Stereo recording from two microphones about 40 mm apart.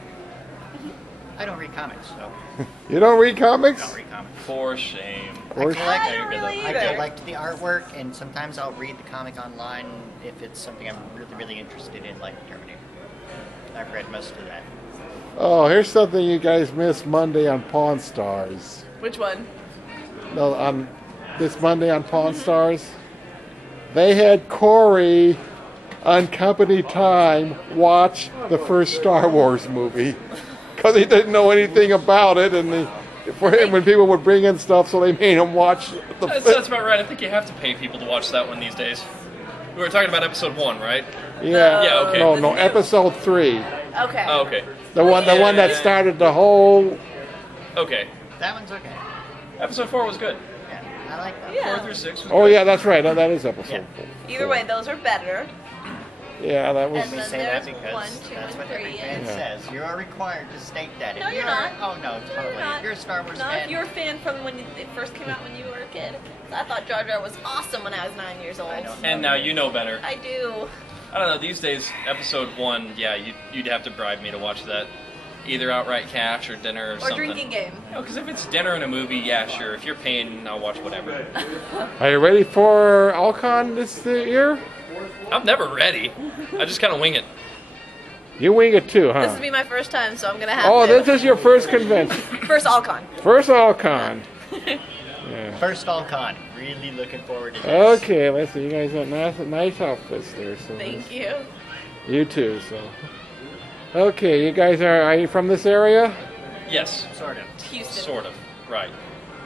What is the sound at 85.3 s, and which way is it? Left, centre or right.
Speech, centre.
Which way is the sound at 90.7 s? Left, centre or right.
Centre.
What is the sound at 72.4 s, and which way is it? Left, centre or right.
Speech, centre.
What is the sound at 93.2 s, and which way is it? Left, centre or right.
Speech, right.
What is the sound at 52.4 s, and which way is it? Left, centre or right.
Speech, centre.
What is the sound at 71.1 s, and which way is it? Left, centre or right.
Speech, left.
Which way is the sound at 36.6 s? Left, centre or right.
Left.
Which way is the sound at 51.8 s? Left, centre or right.
Left.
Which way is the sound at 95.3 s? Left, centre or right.
Centre.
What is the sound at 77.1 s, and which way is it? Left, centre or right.
Speech, centre.